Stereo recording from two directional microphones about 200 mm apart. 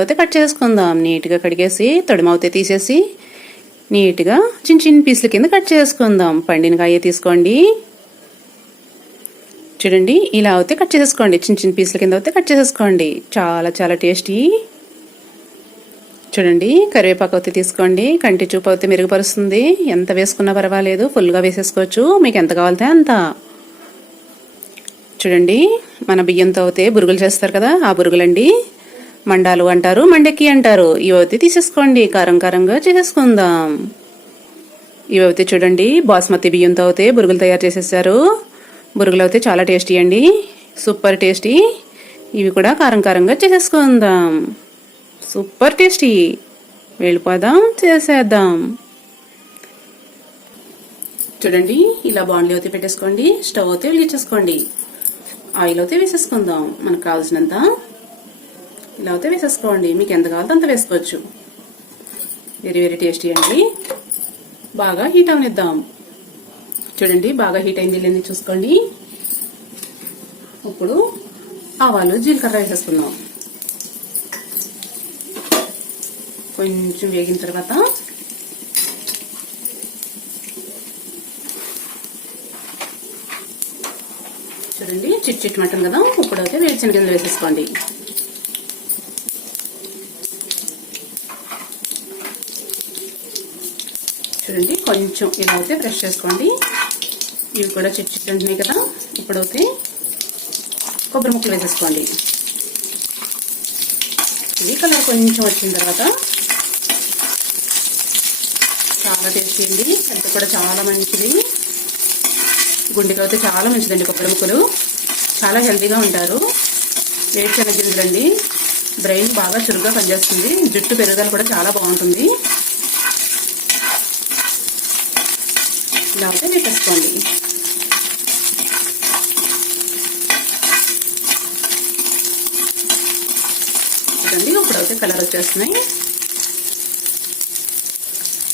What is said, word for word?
అయితే కట్ చేసుకుందాం. నీట్గా కడిగేసి తొడిమవుతే తీసేసి నీట్గా చిన్న చిన్న పీసుల కింద కట్ చేసుకుందాం. పండిన కాయ తీసుకోండి. చూడండి ఇలా అయితే కట్ చేసుకోండి. చిన్న చిన్న పీసుల కింద అయితే కట్ చేసేసుకోండి. చాలా చాలా టేస్టీ. చూడండి కరివేపాకు అయితే తీసుకోండి. కంటి చూపు అయితే మెరుగుపరుస్తుంది. ఎంత వేసుకున్నా పర్వాలేదు, ఫుల్గా వేసేసుకోవచ్చు. మీకు ఎంత కావాలితే అంత. చూడండి మన బియ్యంతో అయితే బురుగులు చేస్తారు కదా, ఆ బురుగులండి. మండాలు అంటారు, మండెక్కి అంటారు. ఇవైతే తీసేసుకోండి. కారం కారంగా చేసేసుకుందాం. ఇవైతే చూడండి బాస్మతి బియ్యంతో అయితే బురుగులు తయారు చేసేసారు. బురుగులు అయితే చాలా టేస్టీ అండి, సూపర్ టేస్టీ. ఇవి కూడా కారం కారంగా చేసేసుకుందాం. Super tasty. వెళ్ళిపోదాం, చేసేద్దాం. చూడండి ఇలా బాండ్లీ అయితే పెట్టేసుకోండి. స్టవ్ అయితే వెలిగించేసుకోండి. ఆయిల్ అయితే వేసేసుకుందాం. మనకు కావాల్సినంత ఇలా అయితే వేసేసుకోండి. మీకు ఎంత కావాలో అంత వేసుకోవచ్చు. వెరీ వెరీ టేస్టీ అండి. బాగా హీట్ అవనిద్దాం. చూడండి బాగా హీట్ అయింది లేని చూసుకోండి. ఇప్పుడు ఆవాలు జీలకర్ర వేసేసుకుందాం. కొంచెం వేగిన తర్వాత చూడండి చిట్ చిట్ మటన్ కదా, ఇప్పుడైతే వేరుశనగ గింజలు వేసేసుకోండి. చూడండి కొంచెం ఇలా అయితే ఫ్రెష్ చేసుకోండి. ఇవి కూడా చిట్ చిట్ ఉంటున్నాయి కదా, ఇప్పుడైతే కొబ్బరి ముక్కలు వేసేసుకోండి. ఇది కలర్ కొంచెం వచ్చిన తర్వాత చాలా టేస్టీ అండి. అది కూడా చాలా మంచిది. గుండెకి అయితే చాలా మంచిదండి. కొబ్బరి ముక్కలు చాలా హెల్తీగా ఉంటారు. వేరుశనగ గింజలండి, బ్రెయిన్ బాగా చురుగ్గా పనిచేస్తుంది. జుట్టు పెరుగుదల కూడా చాలా బాగుంటుంది. ఇలా అయితే వేసేసుకోండి. చూడండి ఇప్పుడైతే కలర్ వచ్చేస్తున్నాయి.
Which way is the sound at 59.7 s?
65° left (ahead or behind).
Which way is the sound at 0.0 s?
Centre (ahead or behind).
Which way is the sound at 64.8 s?
60° left (ahead or behind).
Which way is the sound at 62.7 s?
65° left (ahead or behind).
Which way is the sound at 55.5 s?
65° left (ahead or behind).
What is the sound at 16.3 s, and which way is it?
A woman's voice, centre (ahead or behind).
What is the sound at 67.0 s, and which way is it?
Speech, 60° left (ahead or behind).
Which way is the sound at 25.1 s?
Centre (ahead or behind).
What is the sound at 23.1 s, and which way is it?
Speech, 5° left (ahead or behind).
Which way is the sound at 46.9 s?
Centre (ahead or behind).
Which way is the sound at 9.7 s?
5° left (ahead or behind).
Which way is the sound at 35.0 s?
5° left (ahead or behind).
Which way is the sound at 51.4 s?
55° left (ahead or behind).